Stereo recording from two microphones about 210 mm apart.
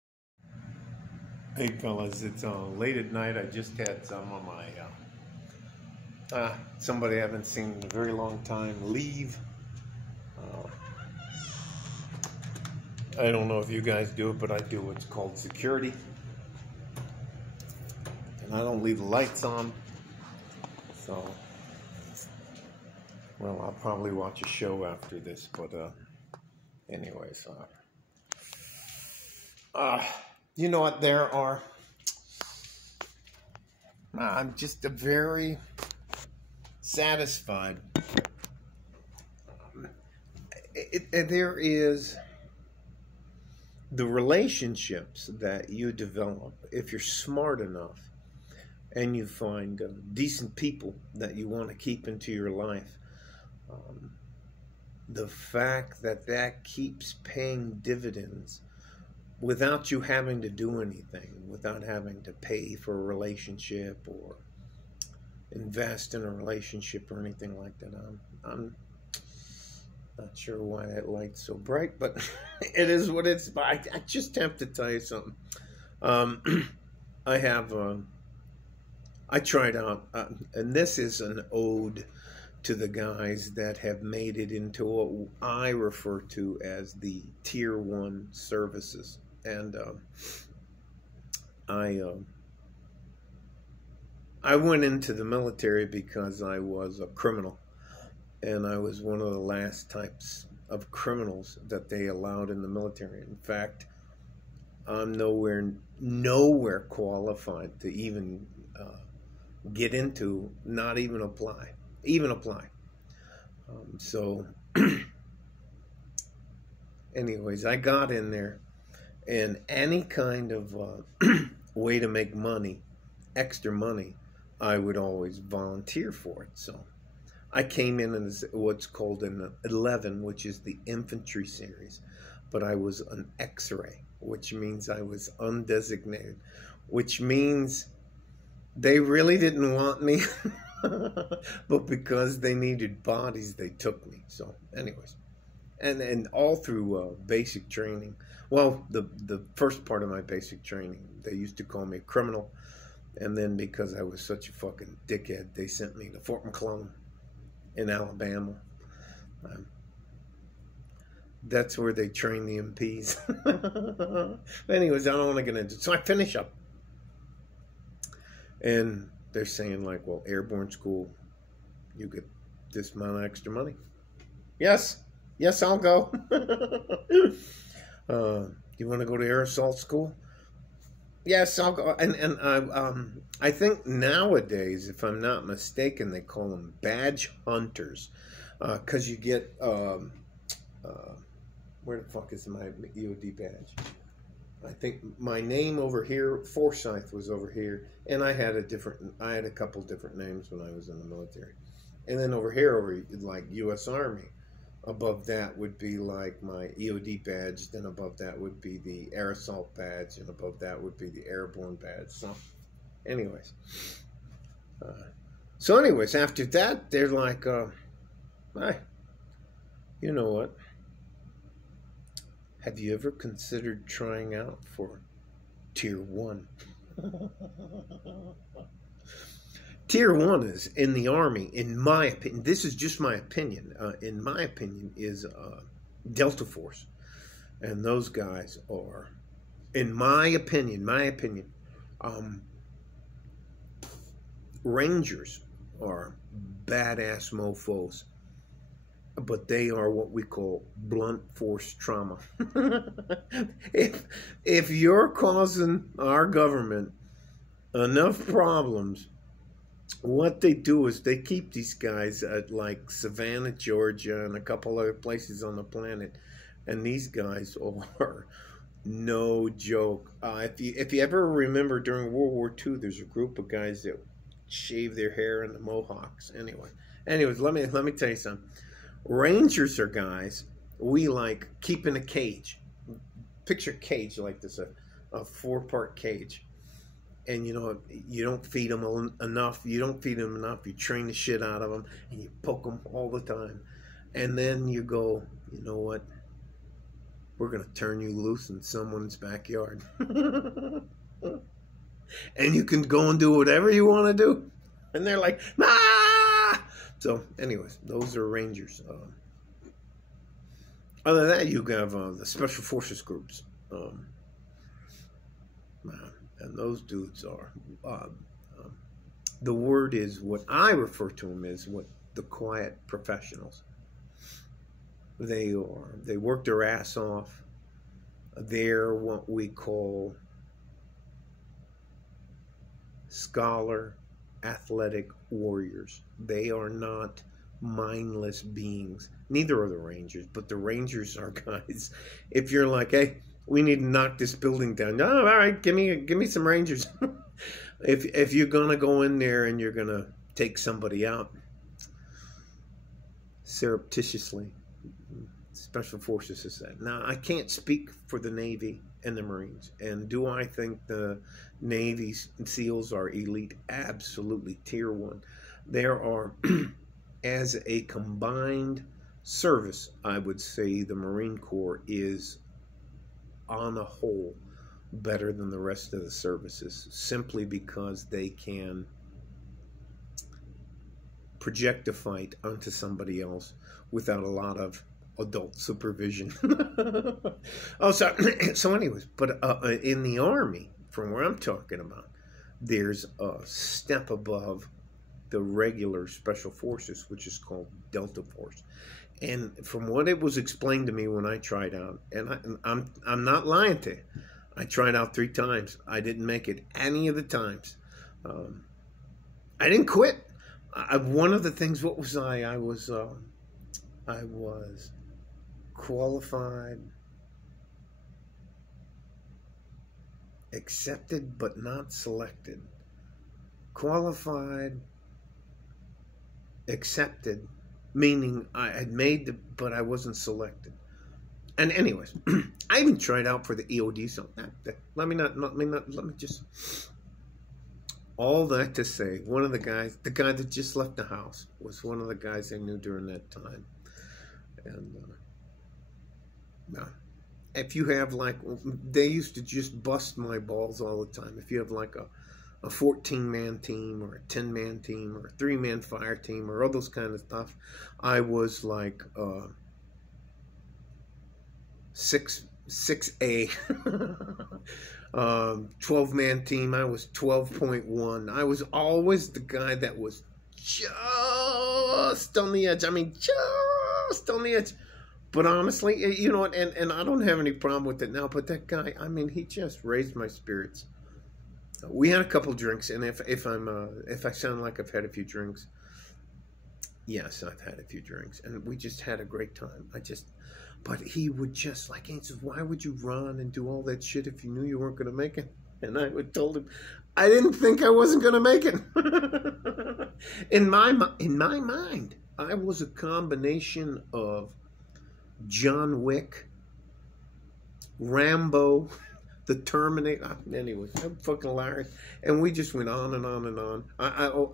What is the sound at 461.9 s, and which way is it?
A man's voice, 25° right (ahead or behind).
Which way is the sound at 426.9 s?
5° right (ahead or behind).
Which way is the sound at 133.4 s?
50° left (ahead or behind).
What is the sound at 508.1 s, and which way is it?
Speech, 5° right (ahead or behind).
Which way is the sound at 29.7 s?
10° right (ahead or behind).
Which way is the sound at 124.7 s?
5° right (ahead or behind).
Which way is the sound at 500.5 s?
5° right (ahead or behind).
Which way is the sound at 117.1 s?
50° left (ahead or behind).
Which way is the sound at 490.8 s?
10° right (ahead or behind).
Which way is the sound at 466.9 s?
50° left (ahead or behind).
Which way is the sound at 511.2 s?
50° left (ahead or behind).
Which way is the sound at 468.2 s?
50° left (ahead or behind).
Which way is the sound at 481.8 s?
5° right (ahead or behind).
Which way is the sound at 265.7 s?
5° right (ahead or behind).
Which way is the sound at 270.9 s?
Centre (ahead or behind).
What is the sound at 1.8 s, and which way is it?
Speech, 5° right (ahead or behind).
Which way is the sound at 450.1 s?
10° right (ahead or behind).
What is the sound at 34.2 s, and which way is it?
Speech, 10° right (ahead or behind).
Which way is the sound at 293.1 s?
5° right (ahead or behind).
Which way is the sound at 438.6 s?
25° right (ahead or behind).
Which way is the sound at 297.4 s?
10° right (ahead or behind).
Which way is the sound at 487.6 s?
5° right (ahead or behind).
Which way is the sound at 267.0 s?
5° right (ahead or behind).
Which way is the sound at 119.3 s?
45° left (ahead or behind).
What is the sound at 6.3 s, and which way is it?
Speech, 5° right (ahead or behind).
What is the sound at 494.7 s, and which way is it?
Speech, 10° right (ahead or behind).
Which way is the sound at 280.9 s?
5° right (ahead or behind).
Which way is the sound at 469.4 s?
10° right (ahead or behind).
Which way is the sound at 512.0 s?
10° right (ahead or behind).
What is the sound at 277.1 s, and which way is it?
Speech, 5° right (ahead or behind).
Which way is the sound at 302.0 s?
10° right (ahead or behind).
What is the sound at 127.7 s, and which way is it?
Speech, 50° left (ahead or behind).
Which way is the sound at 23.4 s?
20° right (ahead or behind).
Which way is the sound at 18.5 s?
20° right (ahead or behind).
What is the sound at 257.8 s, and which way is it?
Speech, 10° right (ahead or behind).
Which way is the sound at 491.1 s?
5° right (ahead or behind).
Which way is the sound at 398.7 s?
5° right (ahead or behind).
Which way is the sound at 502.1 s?
10° right (ahead or behind).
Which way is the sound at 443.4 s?
5° right (ahead or behind).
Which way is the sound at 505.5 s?
10° right (ahead or behind).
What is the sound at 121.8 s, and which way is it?
Speech, 50° left (ahead or behind).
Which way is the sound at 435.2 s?
10° right (ahead or behind).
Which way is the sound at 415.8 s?
5° right (ahead or behind).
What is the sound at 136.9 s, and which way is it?
Speech, 55° left (ahead or behind).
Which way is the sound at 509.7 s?
10° right (ahead or behind).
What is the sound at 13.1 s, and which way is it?
Speech, 10° right (ahead or behind).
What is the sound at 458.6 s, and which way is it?
Speech, 10° right (ahead or behind).